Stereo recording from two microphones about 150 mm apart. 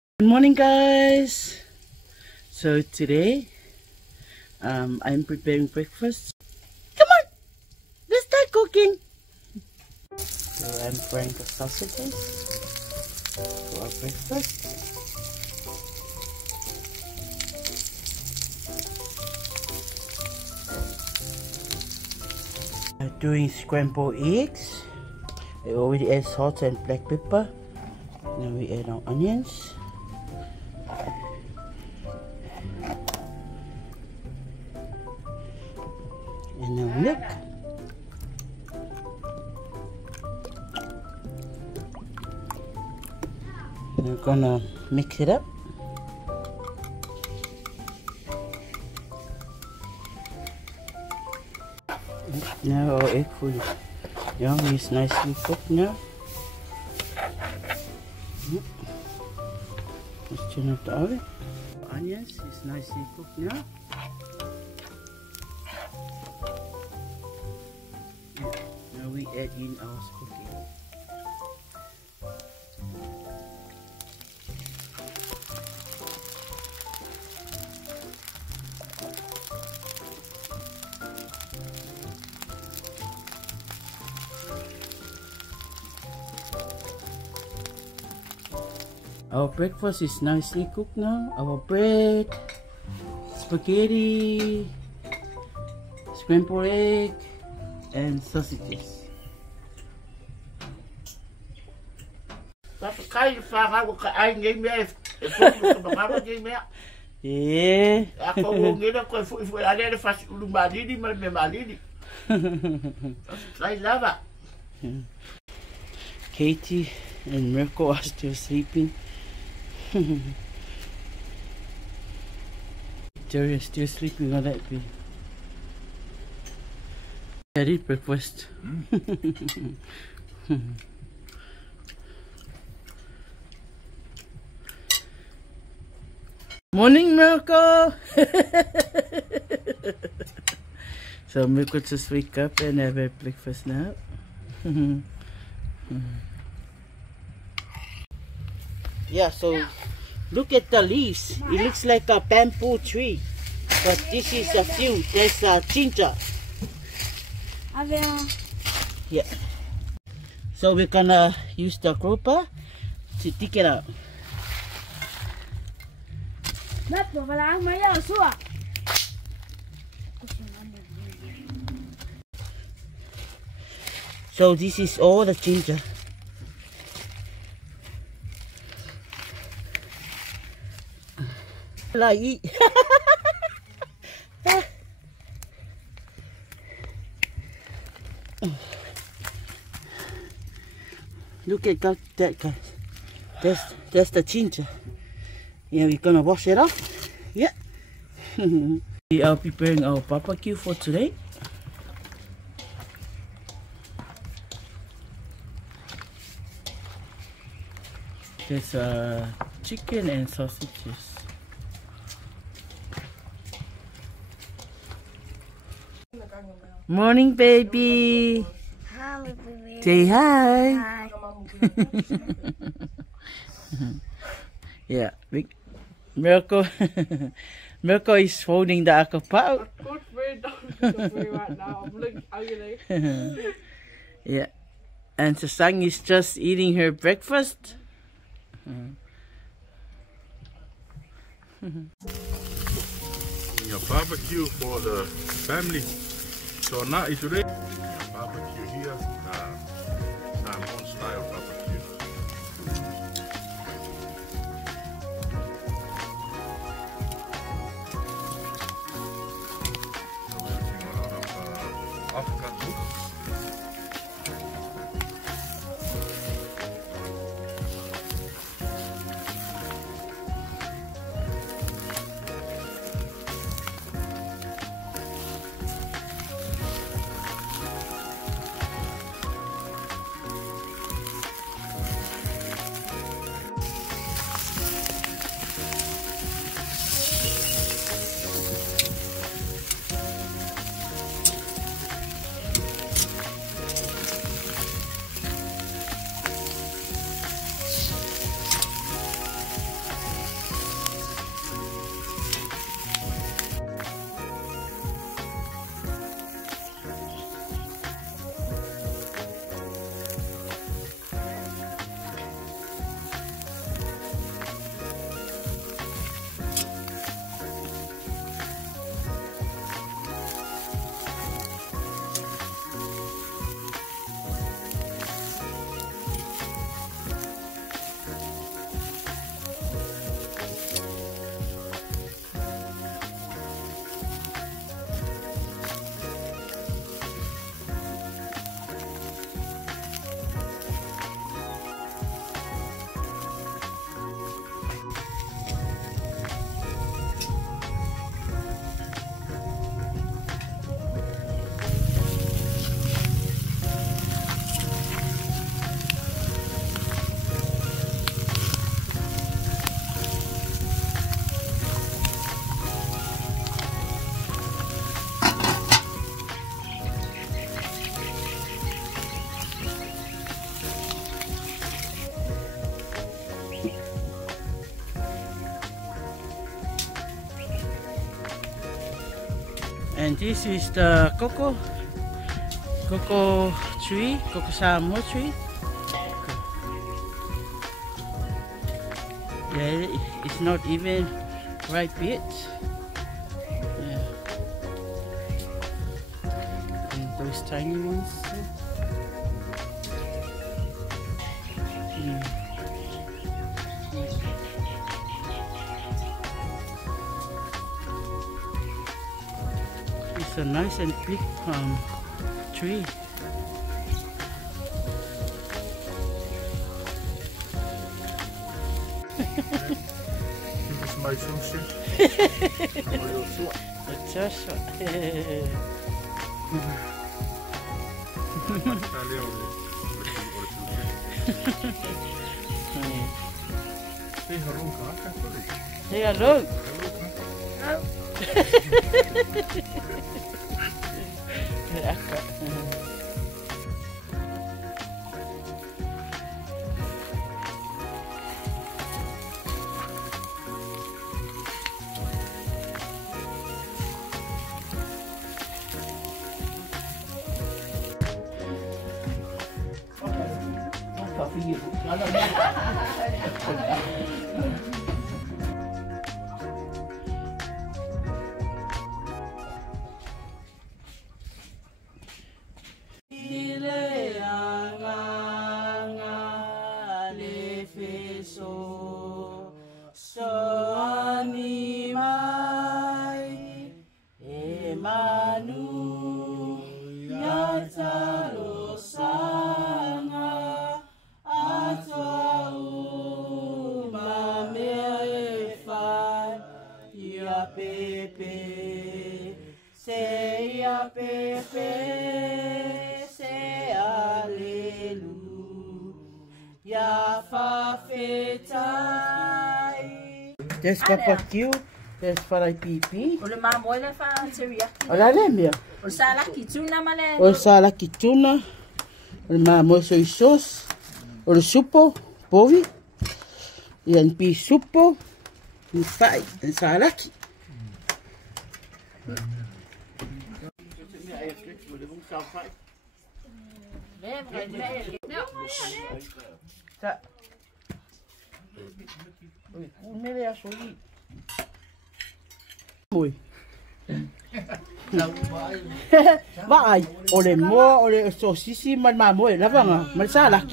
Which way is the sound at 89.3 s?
30° left (ahead or behind).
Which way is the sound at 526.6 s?
90° left.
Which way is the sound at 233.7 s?
20° right (ahead or behind).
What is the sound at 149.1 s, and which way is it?
Speech, 40° right (ahead or behind).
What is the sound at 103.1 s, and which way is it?
Speech, centre (ahead or behind).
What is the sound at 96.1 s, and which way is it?
Speech, 30° left (ahead or behind).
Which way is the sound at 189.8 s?
25° right (ahead or behind).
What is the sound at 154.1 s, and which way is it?
Speech, 55° right (ahead or behind).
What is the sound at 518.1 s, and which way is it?
Speech, 50° left (ahead or behind).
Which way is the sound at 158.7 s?
45° right (ahead or behind).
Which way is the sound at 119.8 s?
Centre (ahead or behind).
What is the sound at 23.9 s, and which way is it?
Speech, centre (ahead or behind).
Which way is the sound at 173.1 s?
40° right (ahead or behind).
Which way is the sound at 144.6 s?
10° left (ahead or behind).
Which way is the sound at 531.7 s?
50° left (ahead or behind).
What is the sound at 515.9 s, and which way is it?
A woman's voice, 30° right (ahead or behind).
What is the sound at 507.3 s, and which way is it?
Mantra, 35° left (ahead or behind).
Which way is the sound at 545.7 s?
45° right (ahead or behind).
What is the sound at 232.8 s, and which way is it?
A man's voice, 5° right (ahead or behind).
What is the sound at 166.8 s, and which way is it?
Speech, 85° right.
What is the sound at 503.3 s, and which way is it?
Music, 55° right (ahead or behind).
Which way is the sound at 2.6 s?
5° right (ahead or behind).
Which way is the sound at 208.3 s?
5° right (ahead or behind).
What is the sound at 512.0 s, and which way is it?
Speech, 45° left (ahead or behind).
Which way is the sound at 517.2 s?
35° left (ahead or behind).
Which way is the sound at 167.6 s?
65° right (ahead or behind).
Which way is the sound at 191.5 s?
35° right (ahead or behind).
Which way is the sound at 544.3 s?
35° left (ahead or behind).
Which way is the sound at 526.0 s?
90° left.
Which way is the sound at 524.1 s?
70° left (ahead or behind).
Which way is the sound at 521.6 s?
50° left (ahead or behind).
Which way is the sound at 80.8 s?
35° right (ahead or behind).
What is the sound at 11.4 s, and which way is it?
Speech, 20° right (ahead or behind).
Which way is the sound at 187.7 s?
35° right (ahead or behind).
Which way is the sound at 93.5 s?
30° left (ahead or behind).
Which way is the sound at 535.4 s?
15° right (ahead or behind).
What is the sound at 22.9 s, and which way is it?
Speech, centre (ahead or behind).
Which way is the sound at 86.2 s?
30° right (ahead or behind).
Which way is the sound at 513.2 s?
10° right (ahead or behind).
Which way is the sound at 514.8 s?
30° left (ahead or behind).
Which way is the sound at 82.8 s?
30° right (ahead or behind).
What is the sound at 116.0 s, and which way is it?
Speech, centre (ahead or behind).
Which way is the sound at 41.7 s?
10° right (ahead or behind).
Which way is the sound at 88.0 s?
30° right (ahead or behind).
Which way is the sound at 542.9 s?
30° right (ahead or behind).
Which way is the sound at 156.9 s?
65° right (ahead or behind).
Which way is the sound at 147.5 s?
10° right (ahead or behind).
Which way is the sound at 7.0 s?
5° right (ahead or behind).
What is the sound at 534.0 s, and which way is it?
Speech, 30° left (ahead or behind).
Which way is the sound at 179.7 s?
45° right (ahead or behind).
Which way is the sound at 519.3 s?
65° left (ahead or behind).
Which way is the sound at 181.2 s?
25° right (ahead or behind).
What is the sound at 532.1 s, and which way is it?
Speech, 70° left (ahead or behind).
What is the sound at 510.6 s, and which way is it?
Speech, 70° left (ahead or behind).